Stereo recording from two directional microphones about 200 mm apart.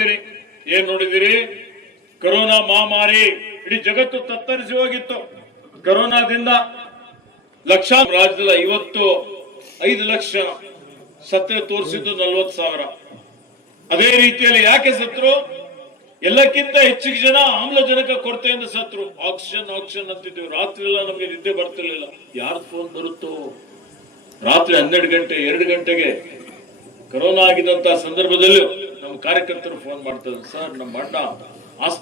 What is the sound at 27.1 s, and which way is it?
A man's voice, 55° right (ahead or behind).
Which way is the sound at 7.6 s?
55° right (ahead or behind).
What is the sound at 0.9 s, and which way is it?
A man's voice, 55° right (ahead or behind).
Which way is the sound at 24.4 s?
55° right (ahead or behind).